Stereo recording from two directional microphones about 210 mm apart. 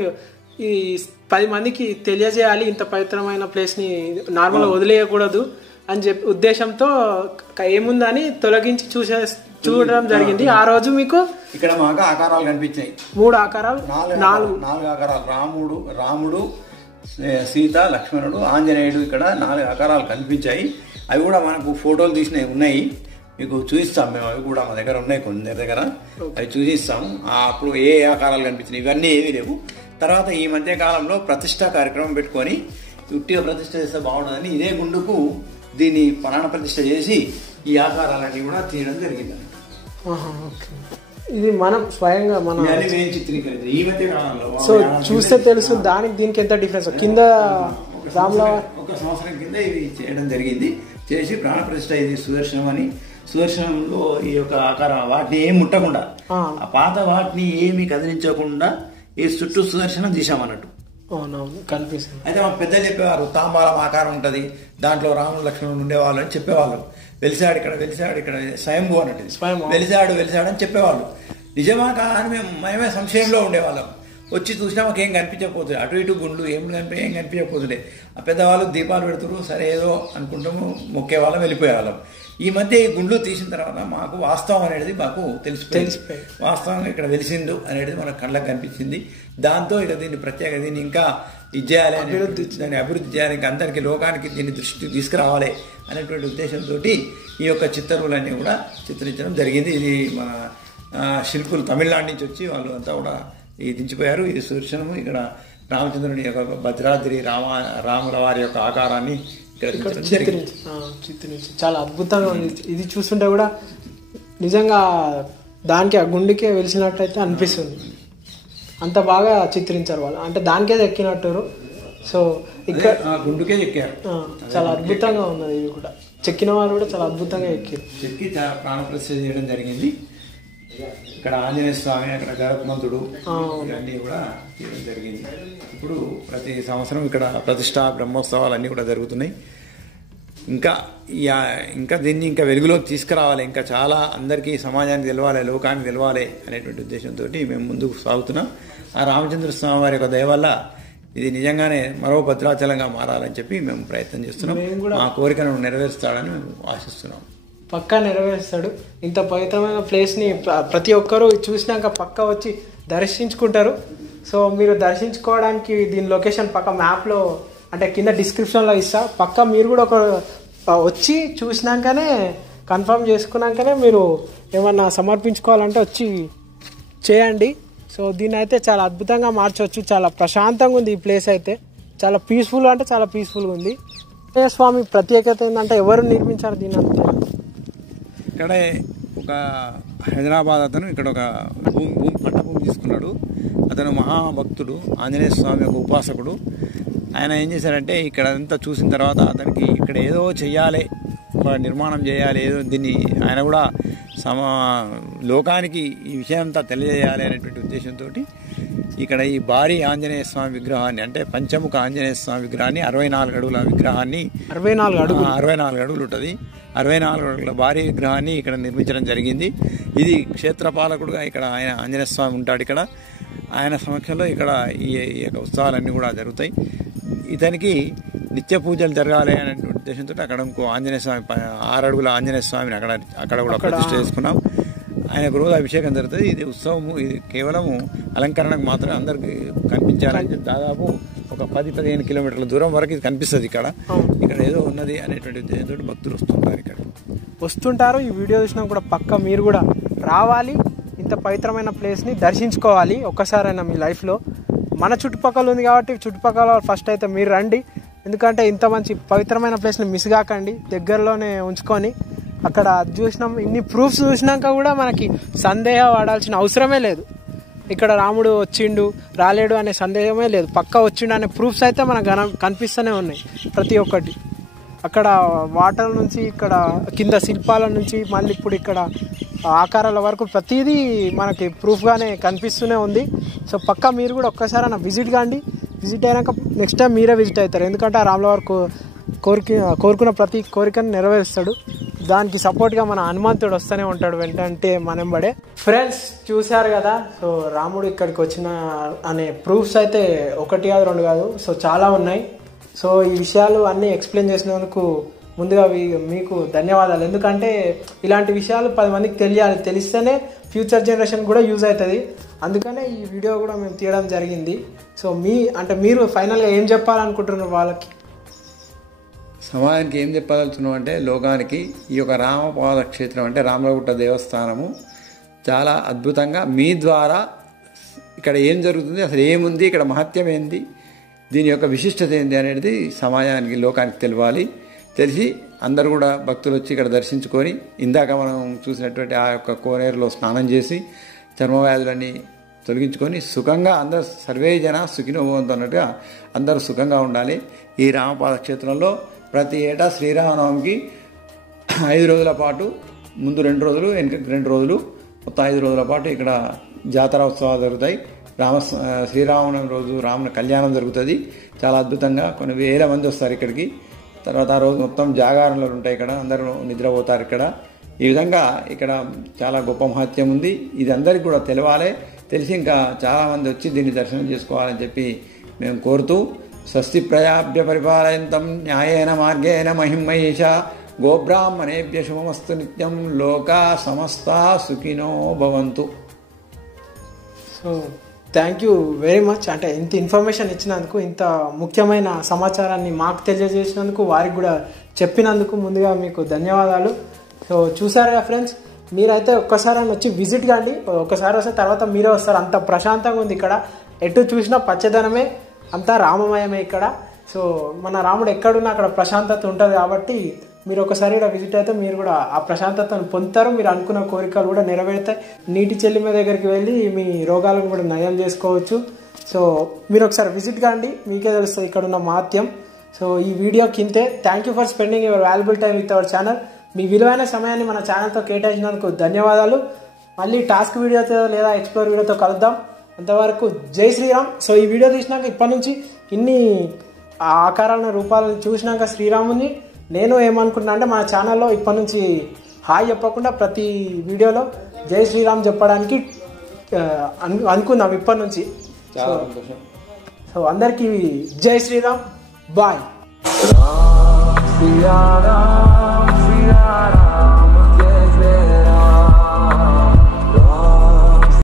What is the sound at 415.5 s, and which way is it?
A woman's voice, 10° right (ahead or behind).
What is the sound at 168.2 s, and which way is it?
Speech, 15° right (ahead or behind).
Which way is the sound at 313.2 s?
10° right (ahead or behind).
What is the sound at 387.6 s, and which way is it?
Speech, 10° left (ahead or behind).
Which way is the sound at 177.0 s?
50° right (ahead or behind).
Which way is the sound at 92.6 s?
55° right (ahead or behind).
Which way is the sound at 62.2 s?
55° right (ahead or behind).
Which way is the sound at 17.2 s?
55° right (ahead or behind).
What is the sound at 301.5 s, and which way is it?
Speech, 5° left (ahead or behind).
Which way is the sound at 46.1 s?
20° right (ahead or behind).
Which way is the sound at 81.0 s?
55° right (ahead or behind).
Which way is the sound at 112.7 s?
10° right (ahead or behind).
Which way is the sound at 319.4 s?
55° right (ahead or behind).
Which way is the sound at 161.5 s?
5° right (ahead or behind).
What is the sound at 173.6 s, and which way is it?
Speech, 30° right (ahead or behind).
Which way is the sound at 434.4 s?
35° right (ahead or behind).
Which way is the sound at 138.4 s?
55° right (ahead or behind).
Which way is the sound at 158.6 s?
5° left (ahead or behind).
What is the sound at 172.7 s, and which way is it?
Speech, centre (ahead or behind).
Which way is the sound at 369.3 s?
40° right (ahead or behind).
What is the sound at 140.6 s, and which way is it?
A man's voice, 55° right (ahead or behind).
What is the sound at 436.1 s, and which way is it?
A woman's voice, 5° right (ahead or behind).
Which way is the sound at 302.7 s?
20° right (ahead or behind).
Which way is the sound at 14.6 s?
60° right (ahead or behind).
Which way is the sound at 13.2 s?
15° right (ahead or behind).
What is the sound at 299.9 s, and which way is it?
Speech, 5° right (ahead or behind).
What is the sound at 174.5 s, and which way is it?
Speech, 40° right (ahead or behind).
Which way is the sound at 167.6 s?
Centre (ahead or behind).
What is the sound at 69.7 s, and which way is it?
A man's voice, 60° right (ahead or behind).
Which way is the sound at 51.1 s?
50° right (ahead or behind).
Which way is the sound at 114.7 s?
10° right (ahead or behind).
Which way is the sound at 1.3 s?
10° right (ahead or behind).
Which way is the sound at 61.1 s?
20° right (ahead or behind).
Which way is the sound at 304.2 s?
5° left (ahead or behind).